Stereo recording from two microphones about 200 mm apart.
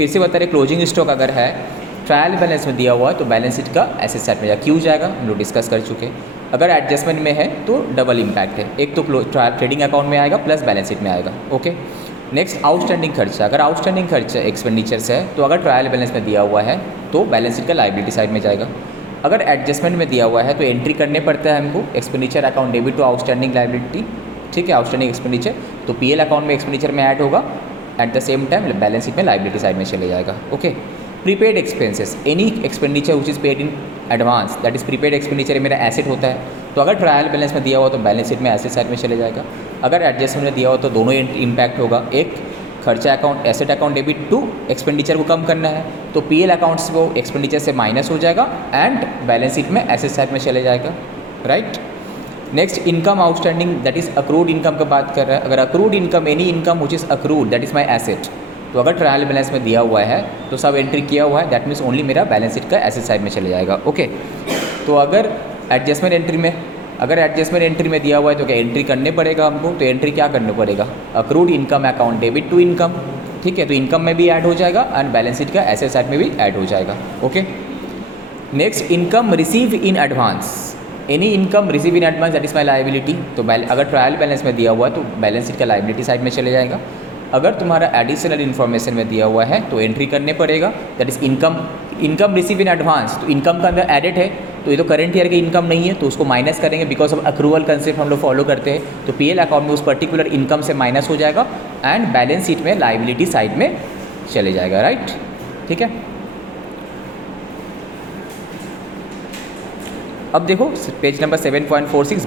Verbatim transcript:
फिर से बता रहे क्लोजिंग स्टॉक अगर है ट्रायल बैलेंस में दिया हुआ है तो बैलेंस शीट का एसेट साइड में जाएगा, क्यों जाएगा हम लोग डिस्कस कर चुके हैं। अगर एडजस्टमेंट में है तो डबल इम्पैक्ट है, एक तो ट्रेडिंग अकाउंट में आएगा प्लस बैलेंस शीट में आएगा। ओके, नेक्स्ट आउटस्टैंडिंग खर्चा, अगर आउटस्टैंडिंग खर्चा एक्सपेंडिचर्स है तो अगर ट्रायल बैलेंस में दिया हुआ है तो बैलेंस शीट का लायबिलिटी साइड में जाएगा। अगर एडजस्टमेंट में दिया हुआ है तो एंट्री करने पड़ता है हमको expenditure account debit to outstanding liability, ठीक है, आउटस्टैंडिंग एक्सपेंडिचर तो पीएल अकाउंट में एक्सपेंडिचर में ऐड होगा, at the same time balance sheet में लायबिलिटी साइड में चले जाएगा। Okay, prepaid expenses, any expenditure which is paid in advance that is prepaid expenditure मेरा एसेट होता है तो अगर ट्रायल बैलेंस में दिया हुआ तो बैलेंस शीट में एसेट साइड में चले जाएगा। अगर एडजस्टमेंट में दिया हुआ तो दोनों इम्पैक्ट होगा, एक खर्चा account asset account debit to expenditure को कम करना है तो पीएल अकाउंट्स वो एक्सपेंडिचर से माइनस हो जाएगा एंड बैलेंस शीट में एसेट साइड में चले जाएगा, right. Next income outstanding that is accrued income का बात कर रहा है। अगर accrued income any income which is accrued that is my asset तो अगर ट्रायल बैलेंस में दिया हुआ है तो सब एंट्री किया हुआ है दैट मीन्स ओनली मेरा बैलेंस शीट का एसेट साइड में चले जाएगा। ओके, तो अगर एडजस्टमेंट एंट्री में अगर एडजस्टमेंट एंट्री में दिया हुआ है तो क्या एंट्री करने पड़ेगा हमको, तो एंट्री क्या करना पड़ेगा, accrued income account debit to income, ठीक है, तो इनकम में भी ऐड हो जाएगा एंड बैलेंस शीट का एसेट साइड में भी ऐड हो जाएगा। Okay, next income receive in advance, any income receive in advance that is my liability तो अगर ट्रायल बैलेंस में दिया हुआ है तो बैलेंस शीट का लायबिलिटी साइड में चले जाएगा। अगर तुम्हारा एडिशनल इन्फॉर्मेशन में दिया हुआ है तो एंट्री करने पड़ेगा that is income income receive in advance, तो इनकम का अंदर एडेड है तो ये तो करंट ईयर की इनकम नहीं है तो उसको माइनस करेंगे बिकॉज ऑफ अक्रूवल कंसेप्ट हम लोग फॉलो करते हैं तो पीएल अकाउंट में उस पर्टिकुलर इनकम से माइनस हो जाएगा एंड बैलेंस शीट में लायबिलिटी साइड में चले जाएगा, राइट, ठीक है। अब देखो page number seven point four six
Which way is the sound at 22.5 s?
10° right (ahead or behind).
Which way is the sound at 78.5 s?
15° right (ahead or behind).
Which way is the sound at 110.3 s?
10° right (ahead or behind).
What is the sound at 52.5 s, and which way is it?
A man's voice, 15° right (ahead or behind).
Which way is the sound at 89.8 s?
15° right (ahead or behind).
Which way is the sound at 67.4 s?
10° right (ahead or behind).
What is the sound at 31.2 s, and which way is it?
A man's voice, 10° right (ahead or behind).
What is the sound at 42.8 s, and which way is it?
A man's voice, 15° right (ahead or behind).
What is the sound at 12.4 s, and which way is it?
Speech, 10° right (ahead or behind).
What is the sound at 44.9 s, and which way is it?
A man's voice, 15° right (ahead or behind).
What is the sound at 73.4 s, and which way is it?
Speech, 15° right (ahead or behind).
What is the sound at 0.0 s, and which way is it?
Speech, 15° right (ahead or behind).